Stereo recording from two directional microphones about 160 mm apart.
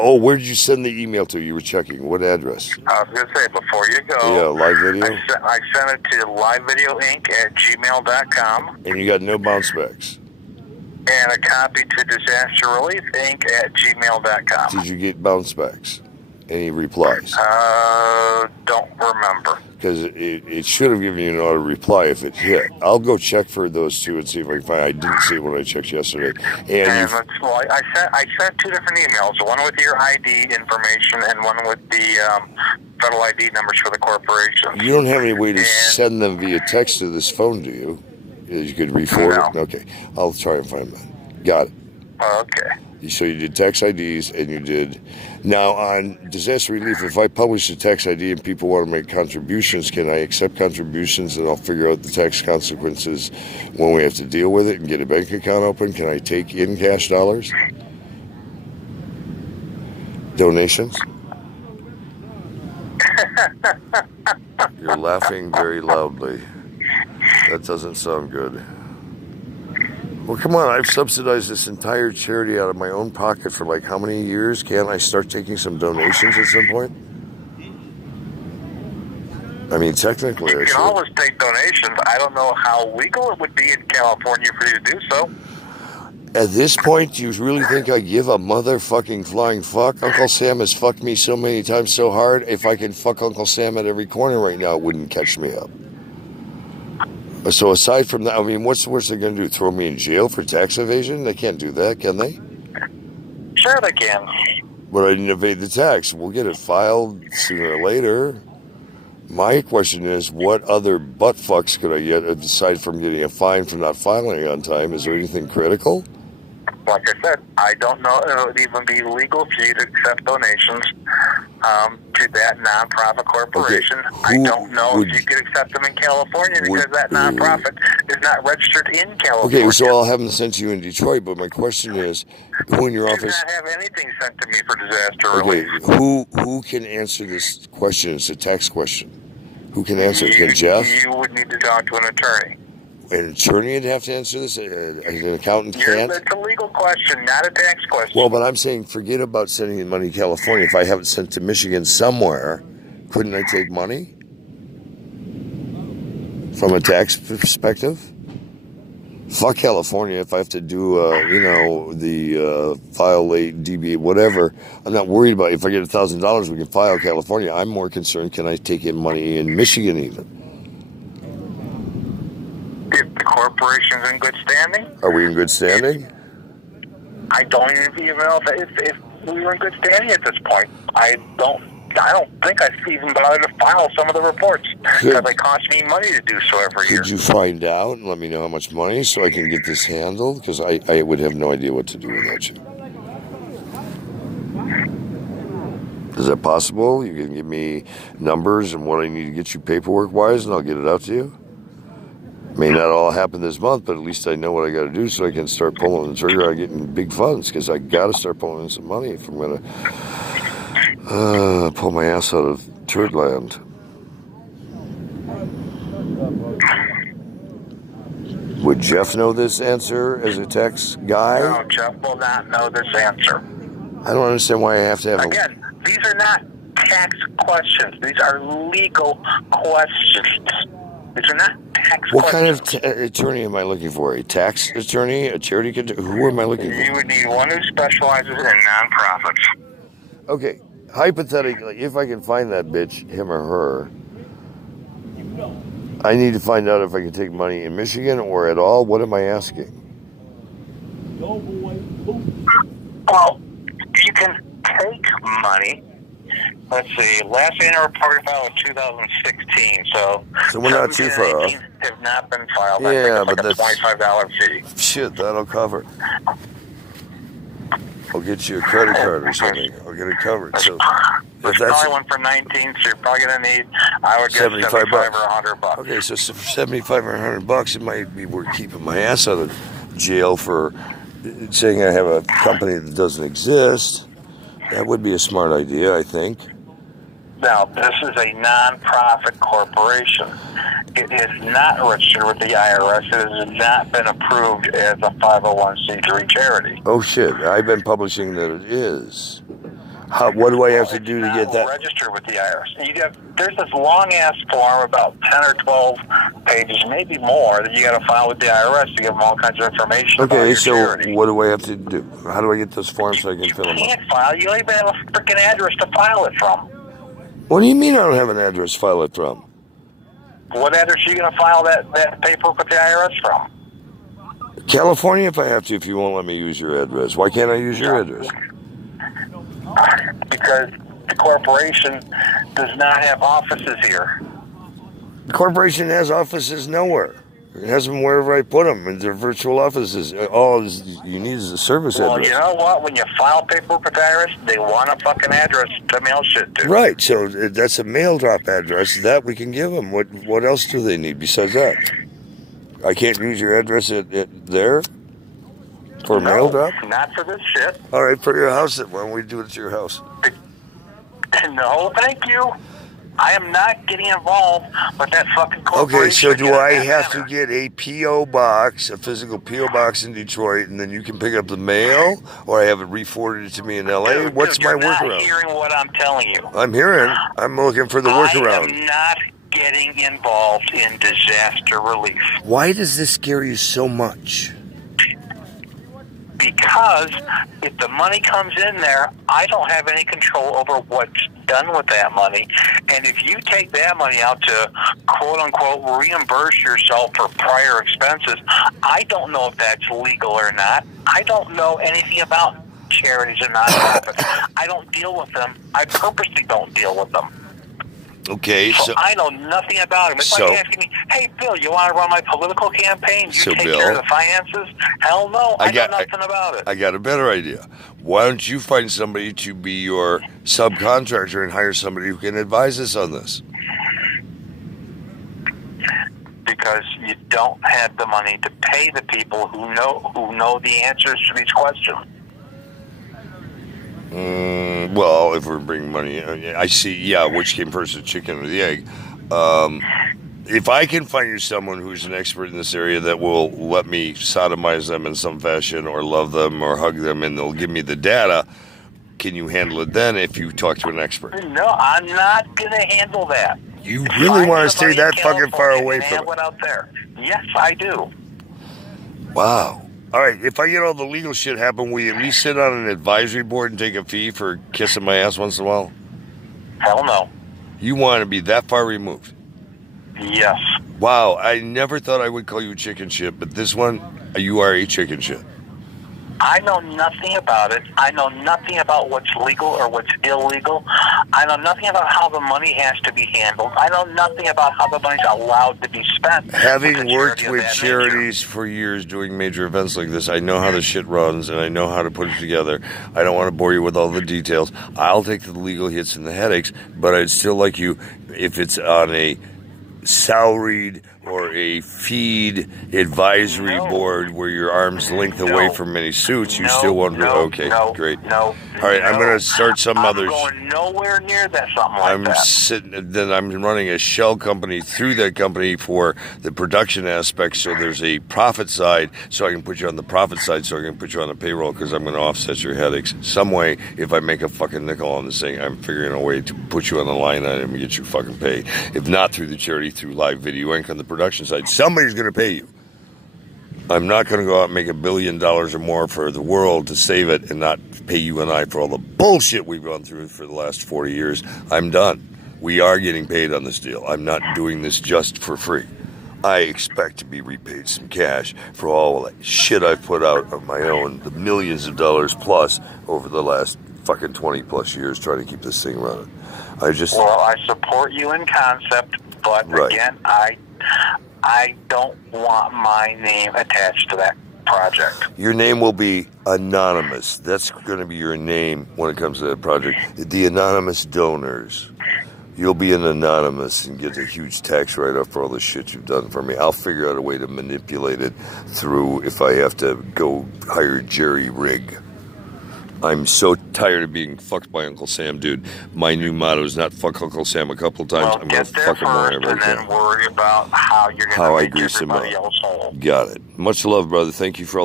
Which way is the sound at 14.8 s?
30° left (ahead or behind).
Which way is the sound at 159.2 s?
20° left (ahead or behind).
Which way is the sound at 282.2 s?
40° left (ahead or behind).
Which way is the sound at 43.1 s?
70° left (ahead or behind).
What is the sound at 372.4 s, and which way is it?
Speech, 5° left (ahead or behind).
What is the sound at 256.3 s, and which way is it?
Speech, 40° left (ahead or behind).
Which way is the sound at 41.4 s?
70° left (ahead or behind).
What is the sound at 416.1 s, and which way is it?
Speech, 35° left (ahead or behind).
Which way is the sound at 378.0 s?
35° left (ahead or behind).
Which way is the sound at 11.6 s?
30° left (ahead or behind).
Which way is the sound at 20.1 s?
45° left (ahead or behind).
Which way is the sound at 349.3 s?
65° left (ahead or behind).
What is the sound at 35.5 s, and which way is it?
Speech, 30° left (ahead or behind).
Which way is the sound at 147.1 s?
35° left (ahead or behind).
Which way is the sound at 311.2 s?
20° left (ahead or behind).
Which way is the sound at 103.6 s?
30° left (ahead or behind).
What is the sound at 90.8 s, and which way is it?
Speech, 60° left (ahead or behind).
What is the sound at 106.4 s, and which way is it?
Speech, 25° left (ahead or behind).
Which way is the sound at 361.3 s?
35° left (ahead or behind).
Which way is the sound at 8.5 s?
45° left (ahead or behind).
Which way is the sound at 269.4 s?
35° left (ahead or behind).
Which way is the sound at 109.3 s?
45° left (ahead or behind).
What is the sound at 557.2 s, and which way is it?
Speech, 35° left (ahead or behind).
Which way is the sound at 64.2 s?
30° left (ahead or behind).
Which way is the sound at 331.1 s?
35° left (ahead or behind).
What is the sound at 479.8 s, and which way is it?
Speech, 35° left (ahead or behind).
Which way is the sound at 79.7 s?
25° left (ahead or behind).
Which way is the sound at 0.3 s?
60° left (ahead or behind).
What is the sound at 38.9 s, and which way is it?
Speech, 35° left (ahead or behind).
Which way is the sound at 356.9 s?
35° left (ahead or behind).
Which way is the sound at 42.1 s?
30° left (ahead or behind).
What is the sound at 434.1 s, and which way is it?
Mantra, 15° left (ahead or behind).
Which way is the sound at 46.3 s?
70° left (ahead or behind).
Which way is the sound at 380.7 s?
35° left (ahead or behind).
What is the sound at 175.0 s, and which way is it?
Speech, 15° left (ahead or behind).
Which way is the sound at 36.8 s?
70° left (ahead or behind).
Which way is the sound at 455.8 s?
35° left (ahead or behind).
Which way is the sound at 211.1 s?
10° left (ahead or behind).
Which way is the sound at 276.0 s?
Centre (ahead or behind).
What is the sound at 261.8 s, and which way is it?
A man's voice, 35° left (ahead or behind).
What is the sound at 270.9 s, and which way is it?
Speech, 40° left (ahead or behind).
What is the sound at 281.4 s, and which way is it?
Speech, 15° left (ahead or behind).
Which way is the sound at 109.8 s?
60° left (ahead or behind).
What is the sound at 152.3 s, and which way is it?
Speech, 15° left (ahead or behind).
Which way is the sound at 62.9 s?
30° left (ahead or behind).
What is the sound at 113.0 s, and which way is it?
Speech, 50° left (ahead or behind).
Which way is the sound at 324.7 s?
35° left (ahead or behind).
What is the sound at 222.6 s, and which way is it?
Speech, 35° left (ahead or behind).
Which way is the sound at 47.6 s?
70° left (ahead or behind).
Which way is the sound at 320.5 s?
35° left (ahead or behind).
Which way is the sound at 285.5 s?
35° left (ahead or behind).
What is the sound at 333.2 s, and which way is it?
Speech, 35° left (ahead or behind).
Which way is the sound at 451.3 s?
35° left (ahead or behind).